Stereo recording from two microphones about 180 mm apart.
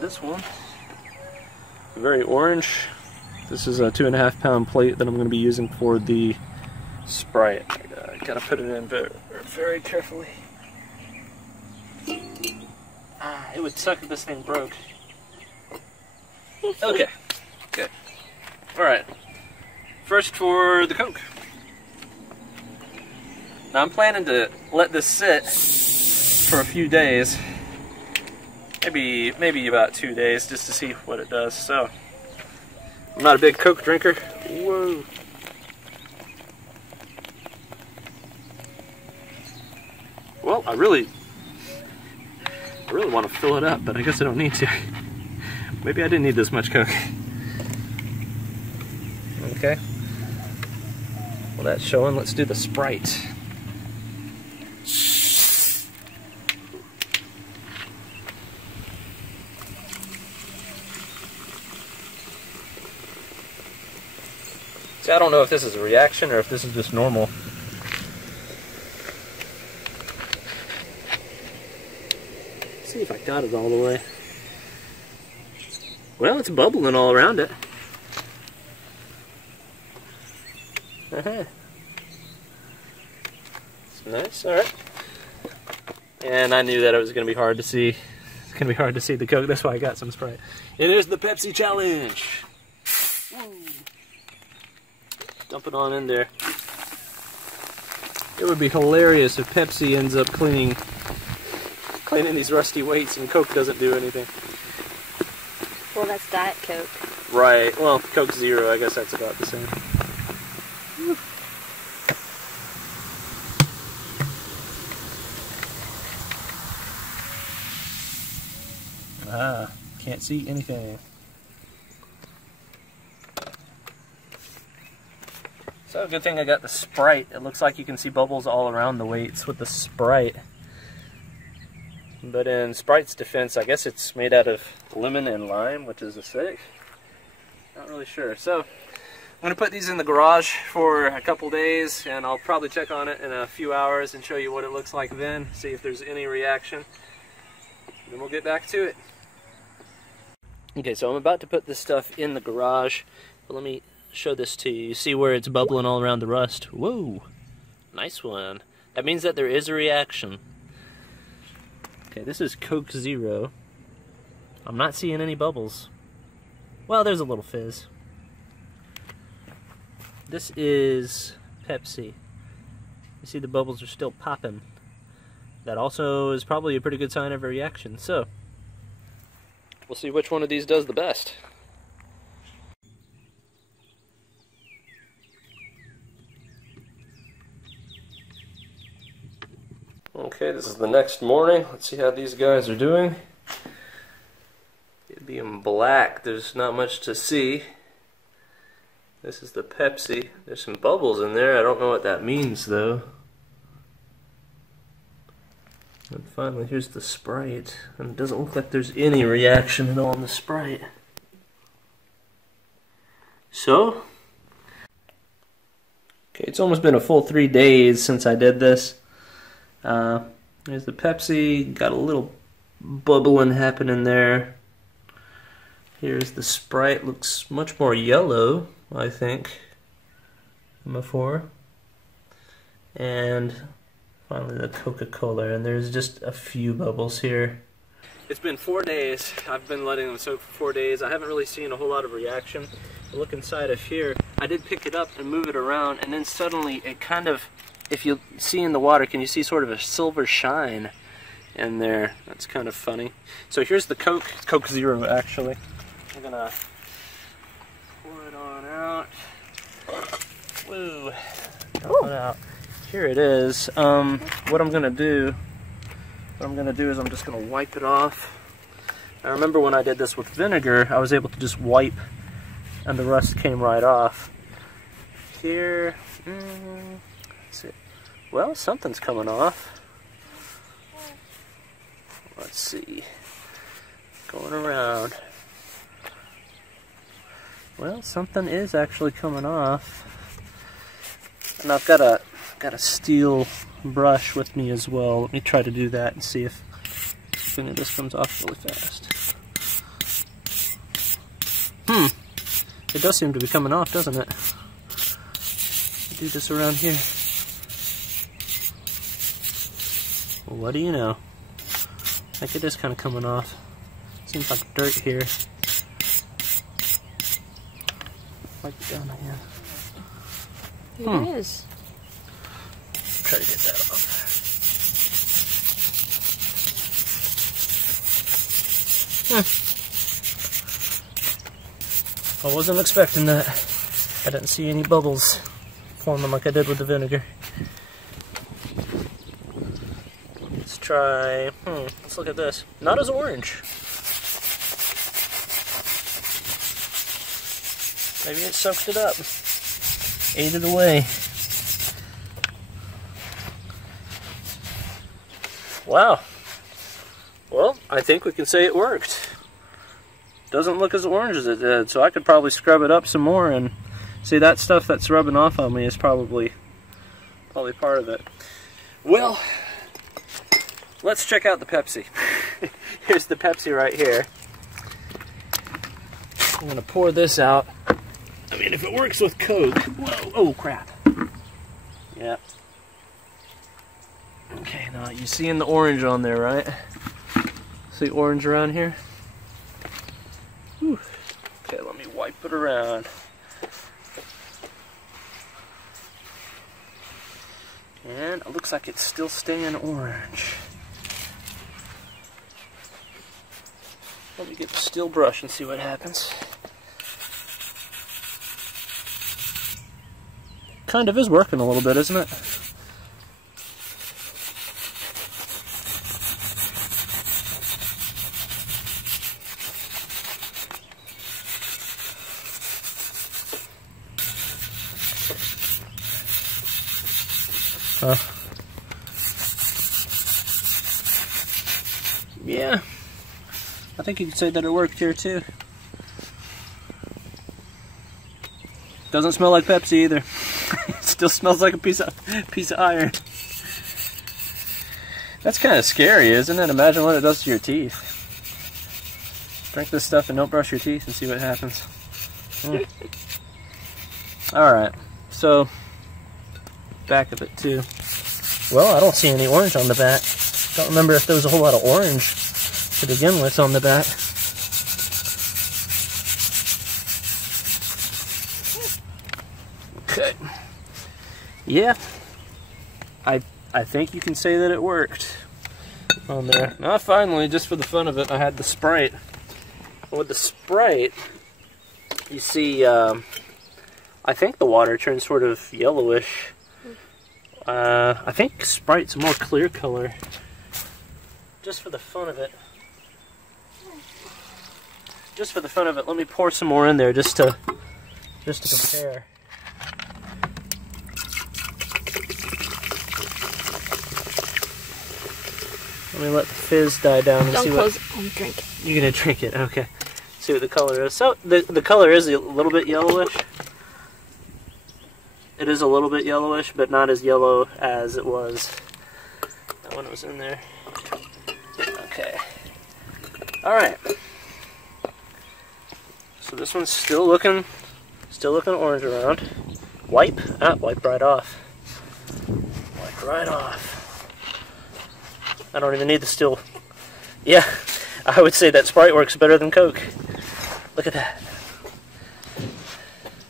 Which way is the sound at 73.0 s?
20° left (ahead or behind).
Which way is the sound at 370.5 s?
20° right (ahead or behind).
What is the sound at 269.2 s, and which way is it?
Speech, 25° right (ahead or behind).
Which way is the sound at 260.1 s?
5° left (ahead or behind).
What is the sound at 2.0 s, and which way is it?
Speech, 25° left (ahead or behind).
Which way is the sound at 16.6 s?
Centre (ahead or behind).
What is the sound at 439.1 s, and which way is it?
Speech, 10° right (ahead or behind).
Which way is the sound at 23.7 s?
5° right (ahead or behind).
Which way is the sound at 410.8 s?
25° right (ahead or behind).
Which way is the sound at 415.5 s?
10° right (ahead or behind).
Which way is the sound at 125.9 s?
30° left (ahead or behind).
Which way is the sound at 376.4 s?
15° right (ahead or behind).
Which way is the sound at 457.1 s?
15° right (ahead or behind).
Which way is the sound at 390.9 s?
30° right (ahead or behind).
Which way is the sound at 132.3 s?
20° left (ahead or behind).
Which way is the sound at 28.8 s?
Centre (ahead or behind).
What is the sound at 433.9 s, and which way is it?
Speech, 20° right (ahead or behind).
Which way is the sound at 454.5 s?
20° right (ahead or behind).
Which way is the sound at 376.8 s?
35° right (ahead or behind).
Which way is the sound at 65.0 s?
25° left (ahead or behind).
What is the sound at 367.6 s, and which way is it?
A man's voice, 15° right (ahead or behind).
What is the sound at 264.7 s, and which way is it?
Speech, 5° right (ahead or behind).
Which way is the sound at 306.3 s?
20° right (ahead or behind).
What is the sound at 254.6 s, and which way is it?
Speech, 10° right (ahead or behind).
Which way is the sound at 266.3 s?
10° left (ahead or behind).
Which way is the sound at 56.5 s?
5° right (ahead or behind).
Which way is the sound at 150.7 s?
5° left (ahead or behind).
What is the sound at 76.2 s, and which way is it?
Speech, 15° left (ahead or behind).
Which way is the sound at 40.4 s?
Centre (ahead or behind).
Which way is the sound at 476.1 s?
Centre (ahead or behind).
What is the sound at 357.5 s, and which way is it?
Speech, 15° right (ahead or behind).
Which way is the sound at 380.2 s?
10° right (ahead or behind).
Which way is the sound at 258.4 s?
5° right (ahead or behind).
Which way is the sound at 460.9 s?
20° right (ahead or behind).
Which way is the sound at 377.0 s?
20° right (ahead or behind).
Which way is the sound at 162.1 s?
Centre (ahead or behind).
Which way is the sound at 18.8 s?
5° right (ahead or behind).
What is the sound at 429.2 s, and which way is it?
Rub, 15° right (ahead or behind).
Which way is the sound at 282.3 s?
15° right (ahead or behind).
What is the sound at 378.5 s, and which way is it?
Speech, 55° right (ahead or behind).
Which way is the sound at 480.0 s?
25° left (ahead or behind).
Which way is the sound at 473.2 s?
25° right (ahead or behind).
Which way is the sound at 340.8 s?
15° right (ahead or behind).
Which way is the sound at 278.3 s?
20° right (ahead or behind).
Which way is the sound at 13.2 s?
5° right (ahead or behind).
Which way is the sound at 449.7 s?
15° right (ahead or behind).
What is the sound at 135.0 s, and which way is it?
Speech, 35° left (ahead or behind).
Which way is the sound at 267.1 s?
Centre (ahead or behind).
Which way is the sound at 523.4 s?
5° right (ahead or behind).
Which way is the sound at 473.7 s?
15° right (ahead or behind).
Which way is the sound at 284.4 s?
15° right (ahead or behind).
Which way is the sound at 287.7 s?
15° right (ahead or behind).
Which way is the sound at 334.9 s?
15° right (ahead or behind).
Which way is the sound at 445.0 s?
25° right (ahead or behind).